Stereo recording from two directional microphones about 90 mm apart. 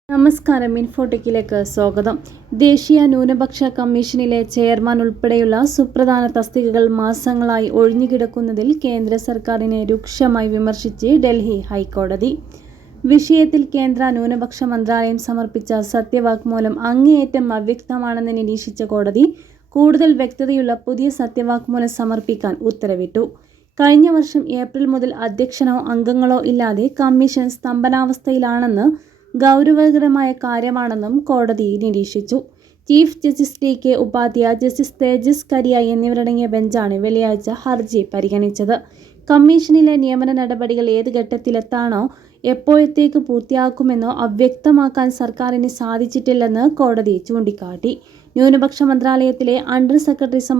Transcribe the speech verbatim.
നമസ്കാരം, ഇൻഫോടെക്കിലേക്ക് സ്വാഗതം. ദേശീയ ന്യൂനപക്ഷ കമ്മീഷനിലെ ചെയർമാൻ ഉൾപ്പെടെയുള്ള സുപ്രധാന തസ്തികകൾ മാസങ്ങളായി ഒഴിഞ്ഞുകിടക്കുന്നതിൽ കേന്ദ്ര സർക്കാരിനെ രൂക്ഷമായി വിമർശിച്ച് ഡൽഹി ഹൈക്കോടതി. വിഷയത്തിൽ കേന്ദ്ര ന്യൂനപക്ഷ മന്ത്രാലയം സമർപ്പിച്ച സത്യവാങ്മൂലം അങ്ങേയറ്റം അവ്യക്തമാണെന്ന് നിരീക്ഷിച്ച കോടതി കൂടുതൽ വ്യക്തതയുള്ള പുതിയ സത്യവാങ്മൂലം സമർപ്പിക്കാൻ ഉത്തരവിട്ടു. കഴിഞ്ഞ വർഷം ഏപ്രിൽ മുതൽ അധ്യക്ഷനോ അംഗങ്ങളോ ഇല്ലാതെ കമ്മീഷൻ സ്തംഭനാവസ്ഥയിലാണെന്ന് ഗൗരവകരമായ കാര്യമാണെന്നും കോടതി നിരീക്ഷിച്ചു. Chief justice D K Upadhyaya, justice തേജസ് കരിയ എന്നിവരടങ്ങിയ ബെഞ്ചാണ് വെള്ളിയാഴ്ച ഹർജി പരിഗണിച്ചത്. കമ്മീഷനിലെ നിയമന നടപടികൾ ഏത് ഘട്ടത്തിലെത്താണോ എപ്പോഴത്തേക്ക് പൂർത്തിയാക്കുമെന്നോ അവ്യക്തമാക്കാൻ സർക്കാരിന് സാധിച്ചിട്ടില്ലെന്ന് കോടതി ചൂണ്ടിക്കാട്ടി. ന്യൂനപക്ഷ മന്ത്രാലയത്തിലെ അണ്ടർ സെക്രട്ടറി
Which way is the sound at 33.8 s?
45° right (ahead or behind).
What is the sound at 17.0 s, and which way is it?
Speech, 35° right (ahead or behind).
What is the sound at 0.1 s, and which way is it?
A woman's voice, 20° right (ahead or behind).